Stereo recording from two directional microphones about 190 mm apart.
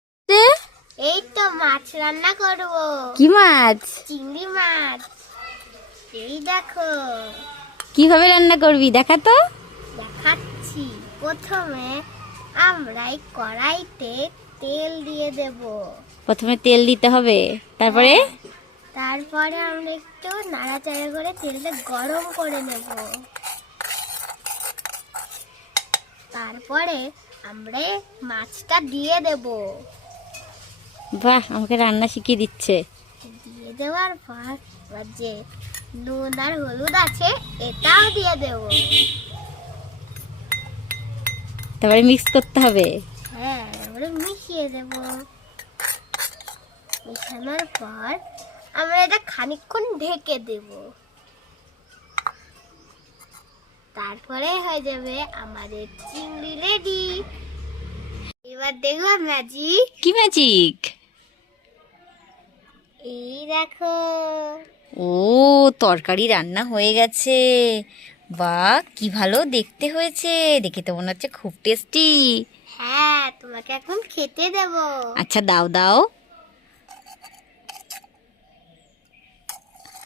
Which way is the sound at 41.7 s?
35° left (ahead or behind).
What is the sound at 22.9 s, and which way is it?
Cutlery, 15° left (ahead or behind).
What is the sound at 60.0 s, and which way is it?
A woman's voice, 30° left (ahead or behind).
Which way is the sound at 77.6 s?
Centre (ahead or behind).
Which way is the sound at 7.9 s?
25° left (ahead or behind).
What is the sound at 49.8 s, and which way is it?
A child's voice, 20° right (ahead or behind).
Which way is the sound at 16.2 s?
35° left (ahead or behind).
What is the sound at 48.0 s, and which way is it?
A child's voice, 10° right (ahead or behind).